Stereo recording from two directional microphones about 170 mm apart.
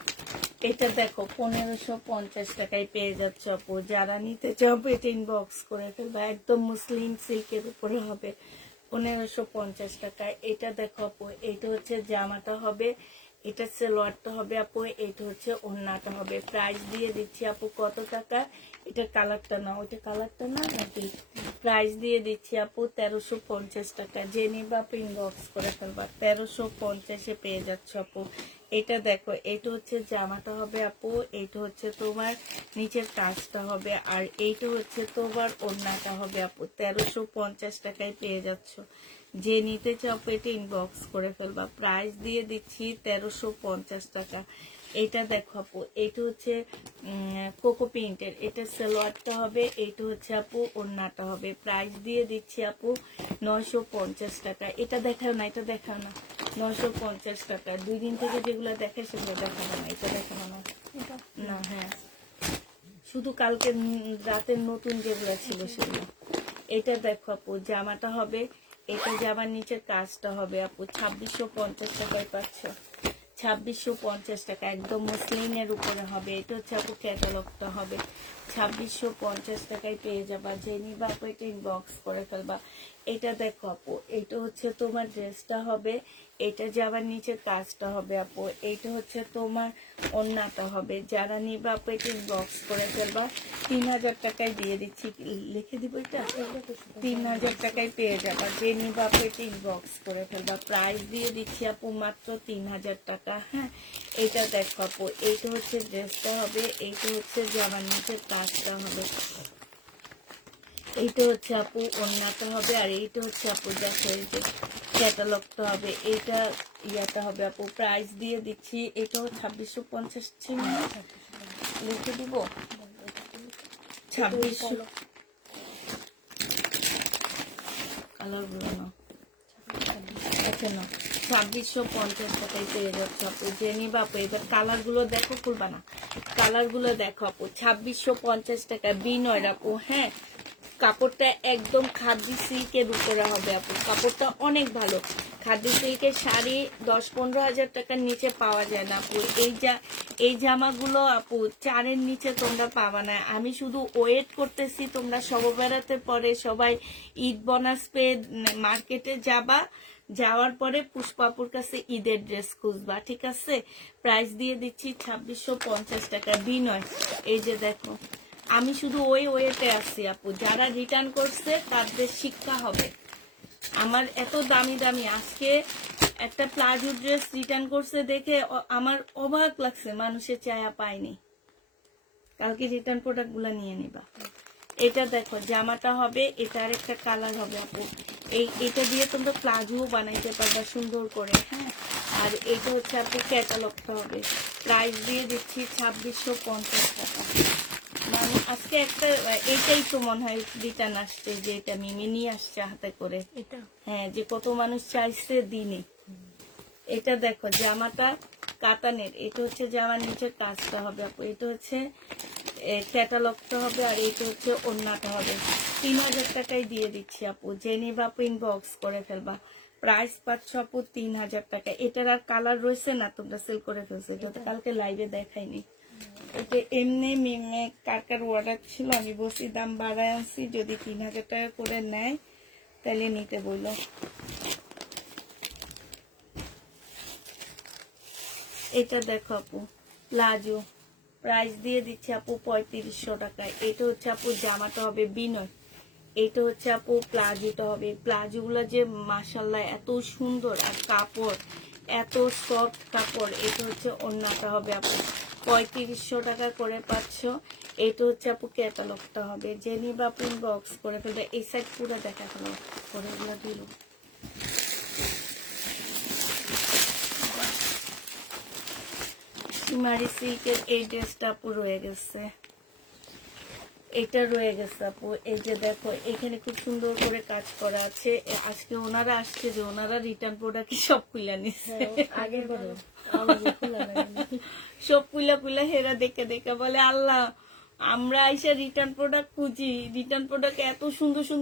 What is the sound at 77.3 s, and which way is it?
Speech, 40° left (ahead or behind).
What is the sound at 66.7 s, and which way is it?
Speech, 45° left (ahead or behind).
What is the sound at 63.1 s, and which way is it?
Speech, 45° left (ahead or behind).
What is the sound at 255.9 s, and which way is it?
Speech, 40° left (ahead or behind).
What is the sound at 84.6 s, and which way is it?
Speech, 40° left (ahead or behind).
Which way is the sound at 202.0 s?
35° left (ahead or behind).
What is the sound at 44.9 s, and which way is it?
Speech, 35° left (ahead or behind).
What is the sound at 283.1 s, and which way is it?
A woman's voice, 35° left (ahead or behind).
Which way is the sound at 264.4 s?
70° right (ahead or behind).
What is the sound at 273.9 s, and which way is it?
Speech, 45° left (ahead or behind).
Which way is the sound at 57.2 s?
40° left (ahead or behind).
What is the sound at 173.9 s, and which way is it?
A woman's voice, 40° left (ahead or behind).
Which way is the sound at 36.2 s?
40° left (ahead or behind).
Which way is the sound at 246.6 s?
40° left (ahead or behind).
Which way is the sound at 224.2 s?
35° left (ahead or behind).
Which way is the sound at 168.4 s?
40° left (ahead or behind).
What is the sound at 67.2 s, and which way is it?
Speech, 40° left (ahead or behind).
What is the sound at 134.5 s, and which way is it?
Speech, 40° left (ahead or behind).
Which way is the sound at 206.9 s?
40° left (ahead or behind).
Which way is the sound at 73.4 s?
40° left (ahead or behind).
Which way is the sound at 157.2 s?
40° left (ahead or behind).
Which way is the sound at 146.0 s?
40° left (ahead or behind).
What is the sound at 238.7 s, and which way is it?
A woman's voice, 35° left (ahead or behind).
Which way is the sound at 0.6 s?
40° left (ahead or behind).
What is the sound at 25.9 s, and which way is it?
Speech, 35° left (ahead or behind).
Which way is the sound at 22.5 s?
40° left (ahead or behind).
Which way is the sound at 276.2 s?
45° left (ahead or behind).